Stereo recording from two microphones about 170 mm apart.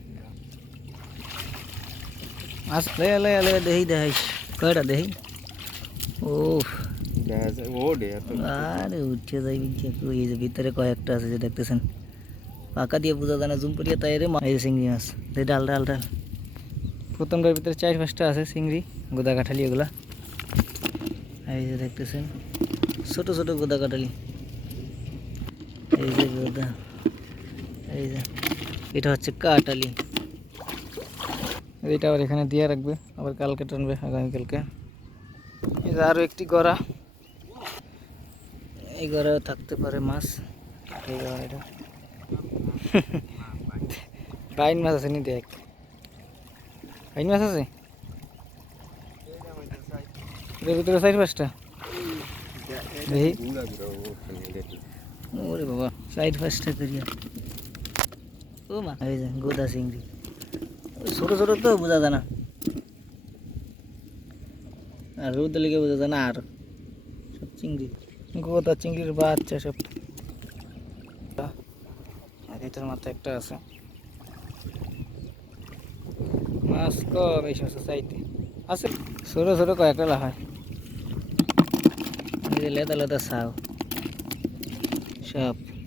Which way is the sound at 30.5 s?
15° left (ahead or behind).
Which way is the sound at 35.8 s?
5° right (ahead or behind).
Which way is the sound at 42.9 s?
5° right (ahead or behind).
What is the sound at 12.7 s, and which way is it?
Speech, 10° right (ahead or behind).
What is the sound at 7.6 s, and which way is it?
Speech, 20° right (ahead or behind).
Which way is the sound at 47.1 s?
5° right (ahead or behind).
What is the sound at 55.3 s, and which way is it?
Speech, centre (ahead or behind).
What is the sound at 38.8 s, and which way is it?
Speech, 35° right (ahead or behind).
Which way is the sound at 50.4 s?
10° right (ahead or behind).